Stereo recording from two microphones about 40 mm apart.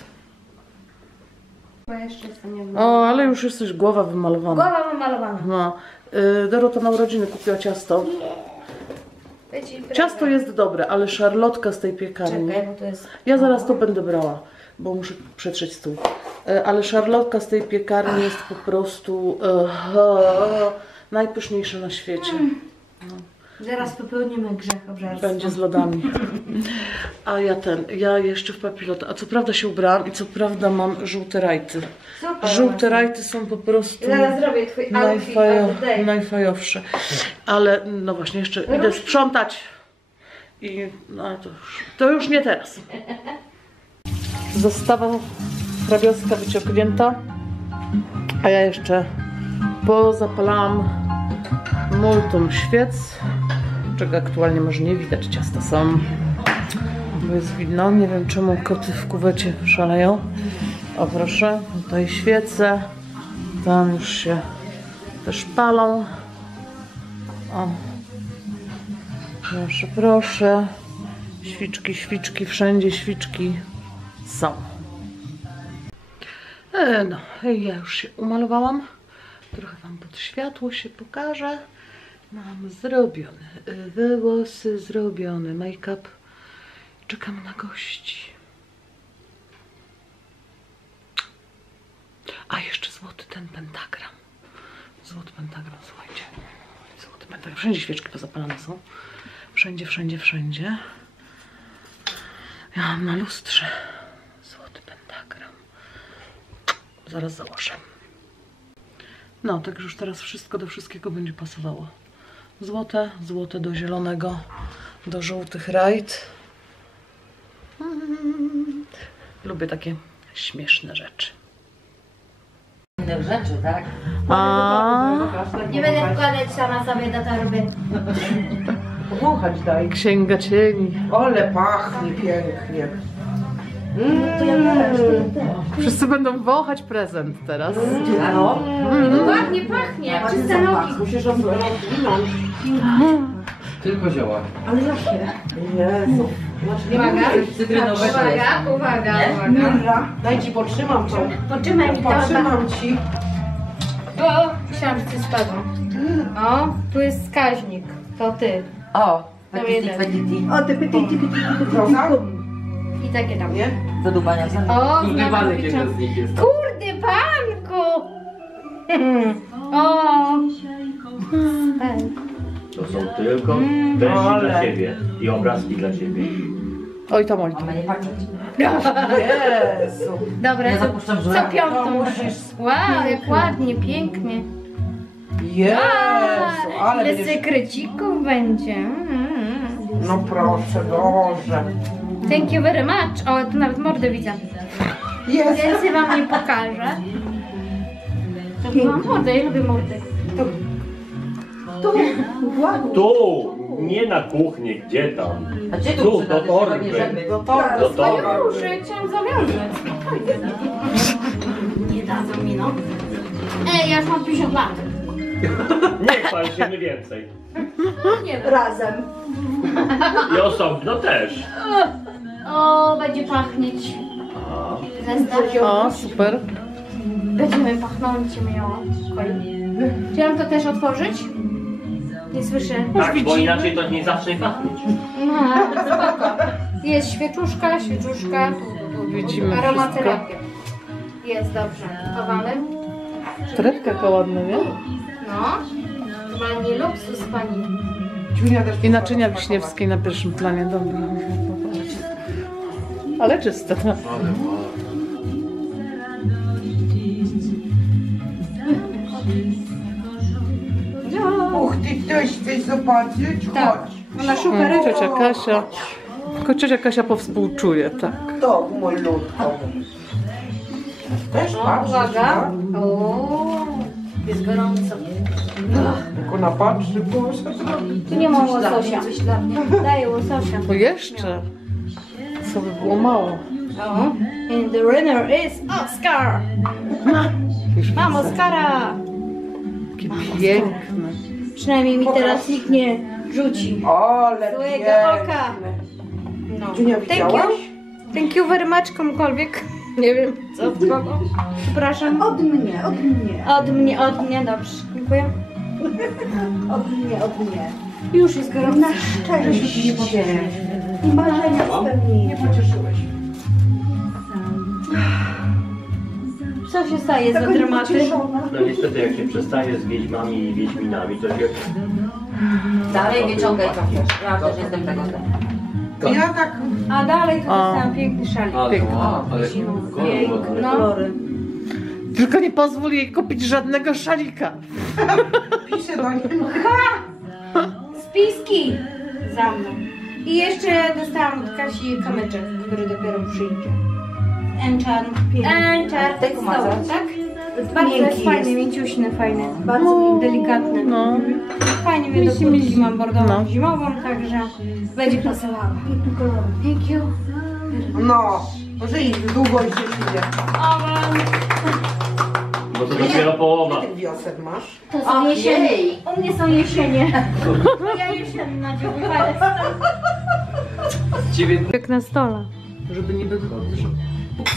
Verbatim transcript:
Bo jeszcze sobie nie O, ale już jesteś głowa wymalowana. Głowa wymalowana. No. Yy, Dorota na urodziny kupiła ciasto. Yeah. Ciasto jest dobre, ale szarlotka z tej piekarni. Czekaj, bo to jest... Ja zaraz to będę brała, bo muszę przetrzeć stół. Yy, ale szarlotka z tej piekarni jest po prostu yy, yy, najpyszniejsza na świecie. No. Zaraz popełnimy grzech obżarstwa. Będzie z lodami. A ja ten, ja jeszcze w papilotę. A co prawda się ubrałam i co prawda mam żółte rajty. Super, żółte rajty są po prostu zaraz zrobię twój najfajo, najfajowsze. Ale no właśnie, jeszcze Rusz. idę sprzątać. I no to już, to już nie teraz. Zestawa hrabiowska wyciągnięta. A ja jeszcze pozapalałam multum świec, czego aktualnie może nie widać, ciasta są, bo jest widno, nie wiem czemu koty w kuwecie szaleją. O proszę, tutaj świece, tam już się też palą. O, proszę, proszę, świczki, świczki, wszędzie świczki są. E, no, ja już się umalowałam. Trochę wam pod światło się pokażę. Mam zrobione włosy, zrobiony make-up. Czekam na gości. A jeszcze złoty ten pentagram. Złoty pentagram, słuchajcie. Złoty pentagram. Wszędzie świeczki pozapalane są. Wszędzie, wszędzie, wszędzie. Ja mam na lustrze złoty pentagram. Zaraz założę. No, także już teraz wszystko do wszystkiego będzie pasowało. Złote, złote do zielonego, do żółtych rajd. Mm, lubię takie śmieszne rzeczy. Inne rzeczy, tak? A... Nie będę wkładać sama sobie do torby. Wąchać daj. Księga cieni. Ole pachnie pięknie. Mm. To ja teraz, to ja teraz. Wszyscy będą wąchać prezent teraz. No. Mm. Ładnie pachnie, jak czyste nogi. Musisz rozwinąć. Tylko zioła. Ale jakie? Jezu. Uwaga, uwaga, uwaga, uwaga. Daj ci, potrzymam cię. Potrzymaj mi to. Potrzymam ci. O, myślałam, że ci spadło. O, tu jest wskaźnik. To ty. O, petit, petit. O, ty petit, petit, petit. I takie tam, nie? Do dubania. O, jest. Kurde, panku! O! To są tylko treści dla siebie i obrazki dla siebie. Oj, to moi. Mama nie patrzeć. Jezu. Dobra, ja co, co piątą musisz. Wow, jak ładnie, pięknie. Jezu, ale ile będziesz... sekrecików będzie. Mm. No proszę, Boże. Thank you very much. O, tu nawet mordę widzę. Yes. Więcej wam nie pokażę. To byłam mordę, ja lubię mordy. Tu. Tu, nie na kuchnię, gdzie tam? A gdzie tu, tu do torby. Do torby. Do torby. Chciałam zawiązać. Nie dadzą mi, no. Ej, ja już mam pięćdziesiąt lat. Nie chwal się, my więcej. Nie razem. I osobno też. O, będzie pachnieć. Zestaw. O, super. Będziemy pachnąć miło. Czy ja mam to też otworzyć? Nie słyszę. Tak, bo inaczej to nie zacznie pachnieć. No, spoko. Jest świeczuszka, świeczuszka. Widzimy aromaterapia. Jest dobrze. Chowamy. Torebka jaka ładna, nie? No. Pani luksus, pani. I naczynia wiśniewskie na pierwszym planie. Dobra. Ale czyste. Uch, ty ktoś chce zobaczyć? Tak. Chodź. Ona szuka ręką. Ciocia Kasia. Tylko ciocia Kasia powspółczuje, tak. To mój ludko. Też patrz. Uwaga. O, jest gorąco. Jak ona patrzy, Boże. Tu nie ma łososia. Coś dla mnie. Daję łososia. To jeszcze. Co by było mało. O. And the winner is Oscar. Mam Oscara. Jaki piękny. Przynajmniej mi teraz nikt nie rzuci ale złego oka. No. Thank you. Thank you very much komukolwiek. Nie wiem co, od kogo. Przepraszam. Od mnie, od mnie. Od mnie, od mnie, dobrze. Dziękuję. Od mnie, od mnie. Już jest gorąco. Na szczęście. Nie powiedziałeś. I marzenia spełnienia. Nie pocieszyłeś. Co się staje za dramaty? No niestety jak się przestaje z wiedźmami i wiedźminami, to się... Dalej nie ciągaj trochę. Ja też jestem tego zdania. Ja tak... A dalej tu dostałam piękny szalik. Piękny. Ale piękny. No. Tylko nie pozwól jej kupić żadnego szalika. Piszę do niego. Ha! Spiski! Za mną. I jeszcze dostałam od Kasi kamyczek, który dopiero przyjdzie. Enchant. Enchant. Tak? Bardzo jest fajny, mięciuśny, fajny. Bardzo no, delikatny. No. Fajnie mnie do kurtki mam bordową no. zimową, także będzie pasowała. Thank you. No, może i długo i szczęśliwie. Bo to dopiero połowa. Ile tych wiosen masz? To są jesienie. U mnie są jesienie. Ja jesienna dziewucharec. Jak na stole. Żeby nie wychodzić.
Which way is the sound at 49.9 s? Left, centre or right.
Centre.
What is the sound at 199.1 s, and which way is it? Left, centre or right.
A woman's voice, centre.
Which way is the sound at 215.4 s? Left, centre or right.
Centre.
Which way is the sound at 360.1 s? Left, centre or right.
Centre.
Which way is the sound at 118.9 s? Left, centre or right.
Centre.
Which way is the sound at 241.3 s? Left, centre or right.
Centre.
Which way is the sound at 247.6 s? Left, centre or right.
Centre.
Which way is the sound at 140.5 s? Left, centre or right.
Centre.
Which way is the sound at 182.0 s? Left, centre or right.
Centre.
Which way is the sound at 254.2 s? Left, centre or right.
Centre.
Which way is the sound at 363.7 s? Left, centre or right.
Centre.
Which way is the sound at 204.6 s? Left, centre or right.
Centre.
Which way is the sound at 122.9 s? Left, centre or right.
Centre.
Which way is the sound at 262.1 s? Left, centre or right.
Centre.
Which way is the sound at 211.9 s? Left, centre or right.
Centre.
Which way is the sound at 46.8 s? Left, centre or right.
Centre.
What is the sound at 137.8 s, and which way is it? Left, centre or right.
Speech, centre.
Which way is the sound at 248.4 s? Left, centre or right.
Centre.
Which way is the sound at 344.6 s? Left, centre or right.
Centre.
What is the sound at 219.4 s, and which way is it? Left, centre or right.
Speech, centre.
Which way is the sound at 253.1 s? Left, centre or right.
Centre.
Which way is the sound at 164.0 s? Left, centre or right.
Centre.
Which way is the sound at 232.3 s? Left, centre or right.
Centre.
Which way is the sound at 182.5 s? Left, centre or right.
Centre.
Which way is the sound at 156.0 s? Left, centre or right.
Centre.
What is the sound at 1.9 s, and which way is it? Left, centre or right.
A woman's voice, centre.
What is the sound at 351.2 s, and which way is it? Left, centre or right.
Music, centre.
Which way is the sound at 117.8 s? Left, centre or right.
Centre.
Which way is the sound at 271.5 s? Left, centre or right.
Centre.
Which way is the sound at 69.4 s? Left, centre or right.
Centre.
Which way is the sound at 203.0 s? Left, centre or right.
Centre.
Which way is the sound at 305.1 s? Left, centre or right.
Centre.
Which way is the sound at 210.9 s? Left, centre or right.
Centre.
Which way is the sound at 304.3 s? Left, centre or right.
Centre.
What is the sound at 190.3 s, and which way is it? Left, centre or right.
A man's voice, centre.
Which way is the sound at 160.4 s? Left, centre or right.
Centre.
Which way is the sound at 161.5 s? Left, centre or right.
Centre.